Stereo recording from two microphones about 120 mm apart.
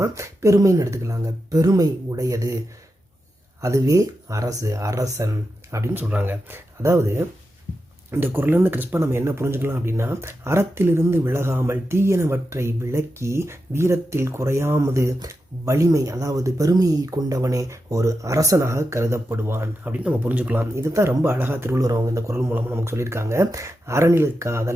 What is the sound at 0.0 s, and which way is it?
Speech, 25° right (ahead or behind).